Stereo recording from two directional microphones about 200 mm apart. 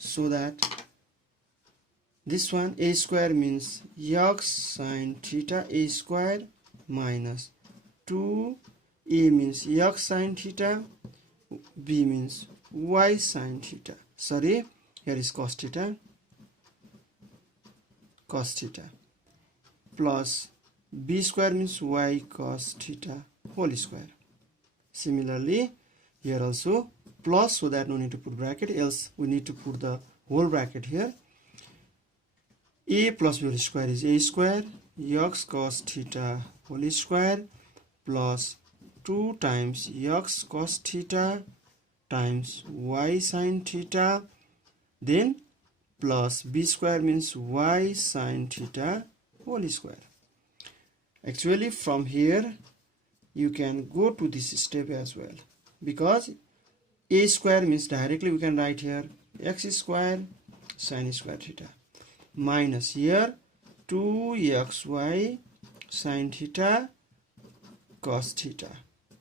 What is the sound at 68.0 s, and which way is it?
Speech, 40° right (ahead or behind).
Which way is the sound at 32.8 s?
40° right (ahead or behind).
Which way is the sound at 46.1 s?
40° right (ahead or behind).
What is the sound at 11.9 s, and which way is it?
Speech, 45° right (ahead or behind).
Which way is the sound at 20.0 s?
40° right (ahead or behind).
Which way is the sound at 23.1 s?
40° right (ahead or behind).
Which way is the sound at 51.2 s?
40° right (ahead or behind).